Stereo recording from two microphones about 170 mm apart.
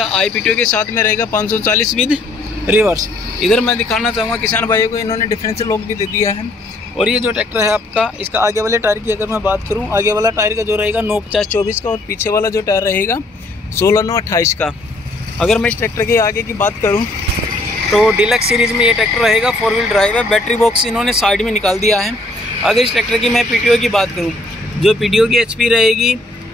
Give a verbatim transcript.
I P T O के साथ में रहेगा पाँच सौ चालीस विद रिवर्स। इधर मैं दिखाना चाहूँगा किसान भाइयों को, इन्होंने डिफरेंशियल लॉक भी दे दिया है। और ये जो ट्रैक्टर है आपका, इसका आगे वाले टायर की अगर मैं बात करूँ, आगे वाला टायर का जो रहेगा नौ पचास चौबीस का, और पीछे वाला जो टायर रहेगा सोलह नौ अट्ठाईस का। अगर मैं इस ट्रैक्टर के आगे की बात करूँ तो डीलक्स सीरीज़ में ये ट्रैक्टर रहेगा, फोर व्हील ड्राइव है। बैटरी बॉक्स इन्होंने साइड में निकाल दिया है। अगर इस ट्रैक्टर की मैं पी टी ओ की बात करूँ, जो पी टी ओ की एच पी रहेगी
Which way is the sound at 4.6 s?
20° left (ahead or behind).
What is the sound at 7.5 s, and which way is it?
Speech, 15° right (ahead or behind).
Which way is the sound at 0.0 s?
5° left (ahead or behind).